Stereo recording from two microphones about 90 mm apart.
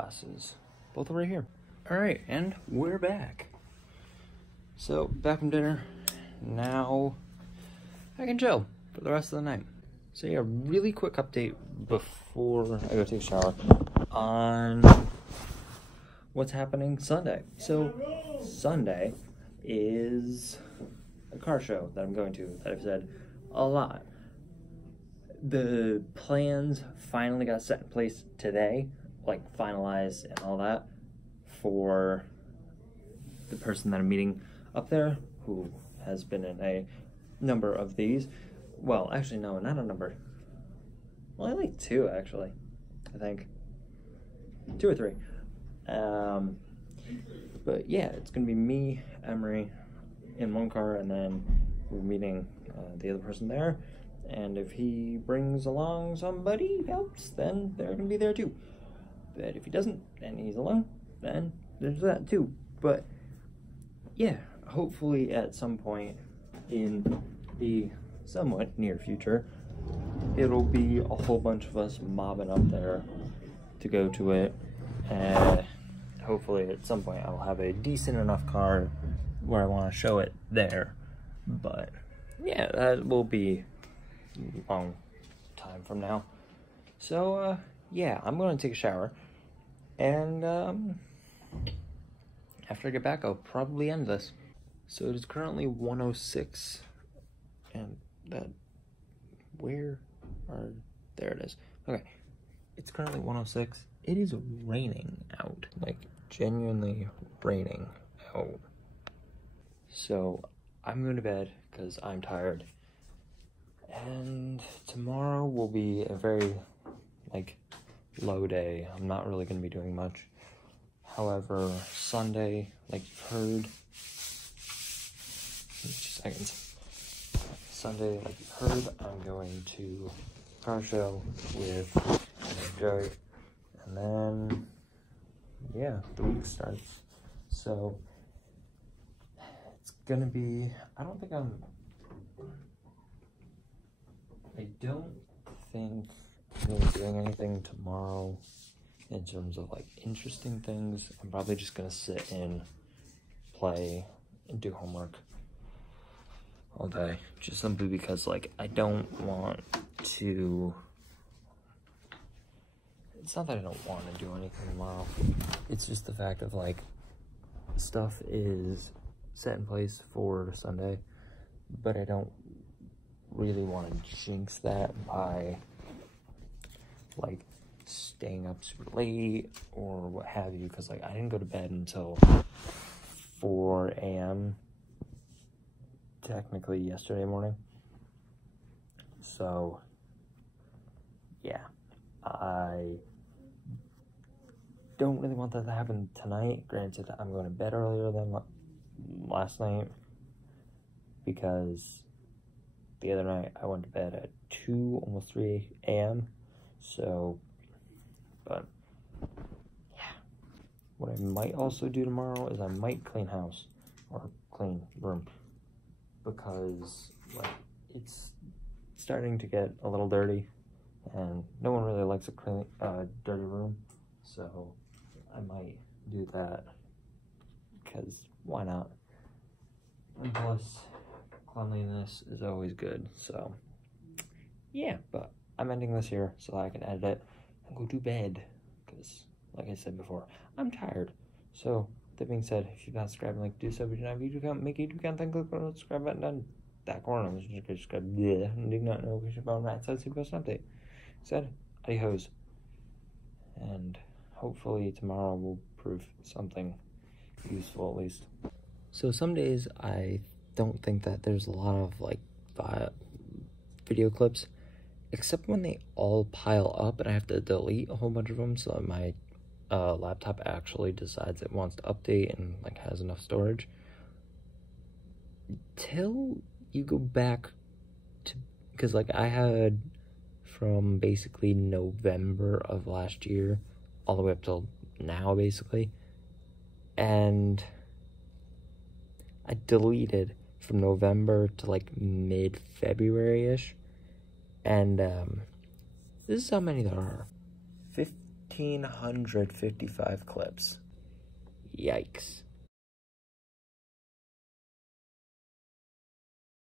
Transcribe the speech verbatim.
glasses. Both are right here. All right, and we're back. So, back from dinner. Now, I can chill for the rest of the night. So yeah, really quick update before I go take a shower on what's happening Sunday. So, Sunday is a car show that I'm going to, that I've said a lot. The plans finally got set in place today, like finalized and all that, for the person that I'm meeting up there, who has been in a number of these. Well, actually, no, not a number. Well, only two, actually, I think. Two or three. Um, but yeah, it's going to be me, Emery, in one car, and then we're meeting uh, the other person there. And if he brings along somebody else, then they're going to be there too. But if he doesn't, and he's alone, then there's that too. But yeah, hopefully at some point in the somewhat near future, it'll be a whole bunch of us mobbing up there to go to it. And hopefully at some point I'll have a decent enough car where I want to show it there. But yeah, that will be a long time from now. So uh, yeah, I'm going to take a shower, and um, after I get back I'll probably end this. So it is currently one oh six, and that, where are, there it is. Okay, it's currently one oh six. It is raining out, like genuinely raining out. So I'm going to bed because I'm tired. And tomorrow will be a very, like, low day. I'm not really going to be doing much. However, Sunday, like you've heard, two seconds. Sunday, like you've heard, I'm going to car show with Joey. And then, yeah, the week starts. So, it's going to be, I don't think I'm... I don't think I'm going to be doing anything tomorrow in terms of, like, interesting things. I'm probably just going to sit in, play, and do homework all day. Just simply because, like, I don't want to It's not that I don't want to do anything tomorrow. It's just the fact of, like, stuff is set in place for Sunday, but I don't really want to jinx that by, like, staying up super late or what have you, because, like, I didn't go to bed until four A M technically yesterday morning. So, yeah, I don't really want that to happen tonight. Granted, I'm going to bed earlier than last night because the other night I went to bed at two, almost three A M So, but yeah. What I might also do tomorrow is I might clean house or clean room because, like, it's starting to get a little dirty and no one really likes a clean, uh, dirty room. So I might do that because why not? And plus, cleanliness is always good. So yeah, but I'm ending this here so that I can edit it and go to bed because, like I said before, I'm tired. So that being said, if you've not subscribed, like, do so. If you don't have a YouTube account, make a YouTube account, then click on the subscribe button down that corner. Just subscribe. Yeah, and do not know about that. So let's post an update. Said adios, and hopefully tomorrow will prove something useful at least. So some days I don't think that there's a lot of, like, video clips, except when they all pile up and I have to delete a whole bunch of them so that my uh, laptop actually decides it wants to update and, like, has enough storage. Till you go back to, because, like, I had from basically November of last year all the way up till now, basically, and I deleted from November to, like, mid-February-ish, and um, this is how many there are. fifteen fifty-five clips. Yikes.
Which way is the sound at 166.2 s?
35° right (ahead or behind).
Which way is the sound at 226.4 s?
25° left (ahead or behind).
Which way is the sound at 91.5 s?
20° right (ahead or behind).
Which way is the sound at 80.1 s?
25° right (ahead or behind).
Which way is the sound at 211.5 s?
15° right (ahead or behind).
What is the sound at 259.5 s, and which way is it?
Speech, 15° right (ahead or behind).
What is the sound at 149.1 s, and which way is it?
Speech, 25° right (ahead or behind).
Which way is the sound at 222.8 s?
25° left (ahead or behind).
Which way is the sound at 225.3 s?
85° left.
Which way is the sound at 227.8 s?
20° right (ahead or behind).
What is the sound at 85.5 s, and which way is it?
Speech, 20° right (ahead or behind).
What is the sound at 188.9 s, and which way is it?
Computer keyboard, 25° right (ahead or behind).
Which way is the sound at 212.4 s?
15° right (ahead or behind).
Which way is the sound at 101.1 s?
Centre (ahead or behind).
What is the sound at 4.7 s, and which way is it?
Speech, centre (ahead or behind).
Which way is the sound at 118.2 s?
10° right (ahead or behind).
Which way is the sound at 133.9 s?
35° right (ahead or behind).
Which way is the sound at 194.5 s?
25° right (ahead or behind).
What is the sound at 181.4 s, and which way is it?
Speech, 10° right (ahead or behind).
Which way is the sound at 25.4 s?
5° right (ahead or behind).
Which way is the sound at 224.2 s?
55° left (ahead or behind).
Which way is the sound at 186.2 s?
20° right (ahead or behind).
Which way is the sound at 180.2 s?
30° right (ahead or behind).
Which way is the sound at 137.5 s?
40° right (ahead or behind).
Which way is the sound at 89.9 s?
15° right (ahead or behind).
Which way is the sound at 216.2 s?
45° left (ahead or behind).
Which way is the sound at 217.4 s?
35° left (ahead or behind).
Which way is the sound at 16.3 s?
10° right (ahead or behind).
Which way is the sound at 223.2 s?
45° left (ahead or behind).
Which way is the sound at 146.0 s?
50° right (ahead or behind).